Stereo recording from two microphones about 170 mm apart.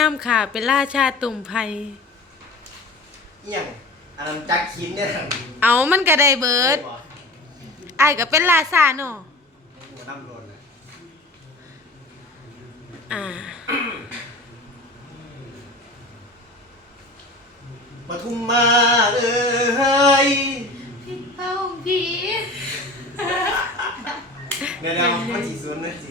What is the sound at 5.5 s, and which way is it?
A woman's voice, 10° right (ahead or behind).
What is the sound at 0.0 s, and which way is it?
A woman's voice, 5° right (ahead or behind).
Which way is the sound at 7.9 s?
15° right (ahead or behind).